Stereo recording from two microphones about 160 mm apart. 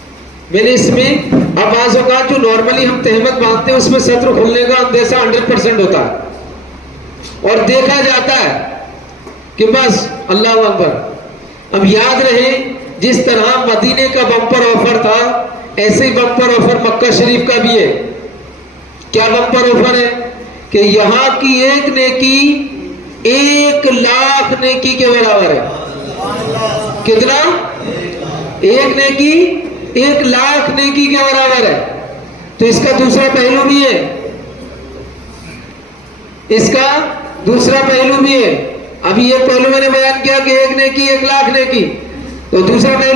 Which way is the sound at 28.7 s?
45° left (ahead or behind).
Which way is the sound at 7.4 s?
45° left (ahead or behind).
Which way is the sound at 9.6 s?
45° left (ahead or behind).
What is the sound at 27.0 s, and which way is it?
A man's voice, 45° left (ahead or behind).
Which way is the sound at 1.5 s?
45° left (ahead or behind).